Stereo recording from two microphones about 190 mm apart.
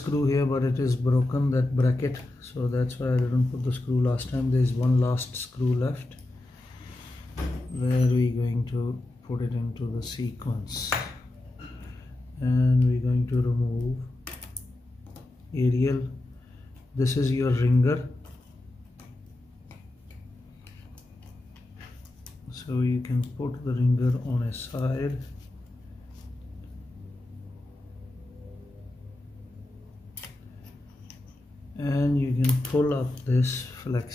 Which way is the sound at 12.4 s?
15° left (ahead or behind).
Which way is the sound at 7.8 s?
25° left (ahead or behind).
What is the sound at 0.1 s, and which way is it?
A man's voice, 15° left (ahead or behind).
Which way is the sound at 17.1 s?
15° left (ahead or behind).